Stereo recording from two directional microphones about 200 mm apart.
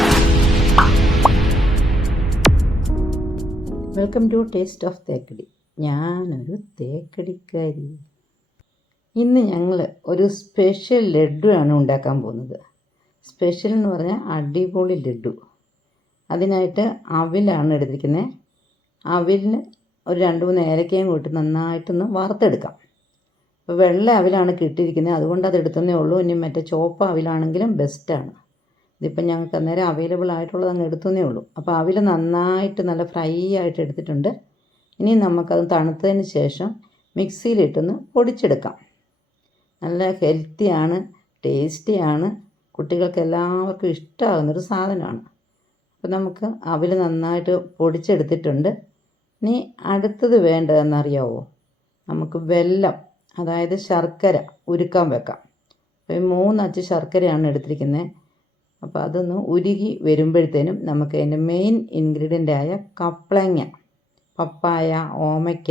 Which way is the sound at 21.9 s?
20° left (ahead or behind).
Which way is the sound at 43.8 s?
20° left (ahead or behind).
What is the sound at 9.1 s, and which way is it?
Speech, 20° left (ahead or behind).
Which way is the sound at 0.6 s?
Centre (ahead or behind).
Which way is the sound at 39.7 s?
20° left (ahead or behind).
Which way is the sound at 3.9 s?
25° left (ahead or behind).